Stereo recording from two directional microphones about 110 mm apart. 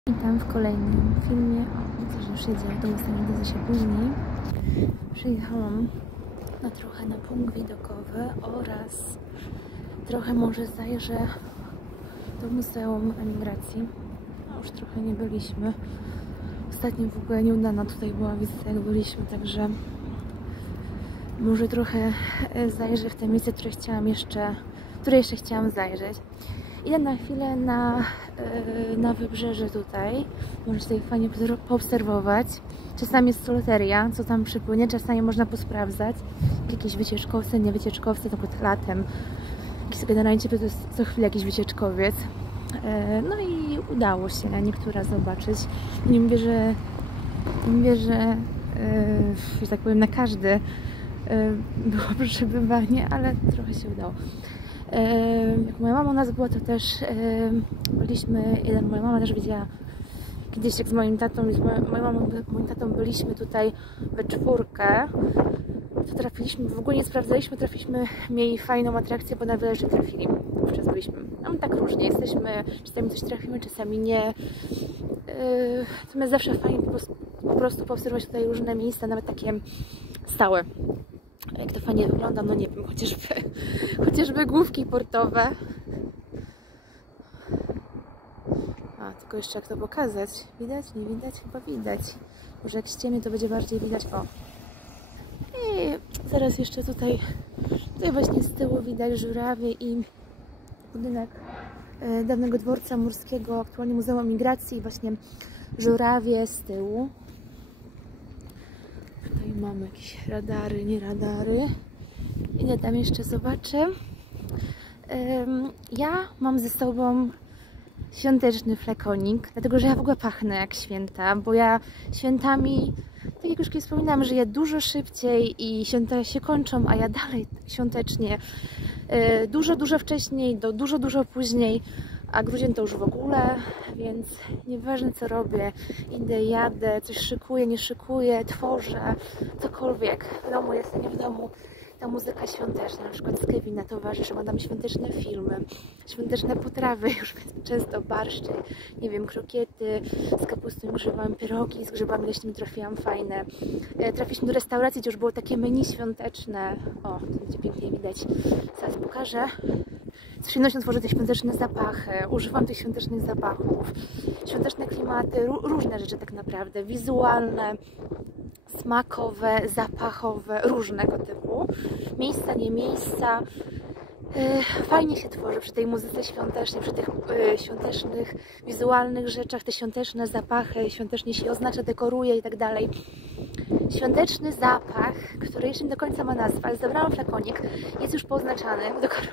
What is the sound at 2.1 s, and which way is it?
Speech, 40° right (ahead or behind).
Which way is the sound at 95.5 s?
35° right (ahead or behind).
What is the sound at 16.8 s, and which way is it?
A woman's voice, 35° left (ahead or behind).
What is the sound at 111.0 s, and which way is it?
Speech, 25° right (ahead or behind).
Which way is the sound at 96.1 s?
50° right (ahead or behind).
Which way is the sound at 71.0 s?
40° right (ahead or behind).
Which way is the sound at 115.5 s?
45° right (ahead or behind).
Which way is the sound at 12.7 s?
35° left (ahead or behind).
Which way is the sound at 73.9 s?
55° right (ahead or behind).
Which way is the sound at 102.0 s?
30° right (ahead or behind).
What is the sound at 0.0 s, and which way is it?
Speech, 35° right (ahead or behind).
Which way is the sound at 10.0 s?
45° left (ahead or behind).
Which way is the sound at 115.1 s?
35° right (ahead or behind).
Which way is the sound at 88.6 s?
40° right (ahead or behind).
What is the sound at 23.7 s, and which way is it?
A woman's voice, 40° left (ahead or behind).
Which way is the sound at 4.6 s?
35° left (ahead or behind).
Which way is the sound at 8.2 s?
40° left (ahead or behind).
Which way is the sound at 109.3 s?
15° right (ahead or behind).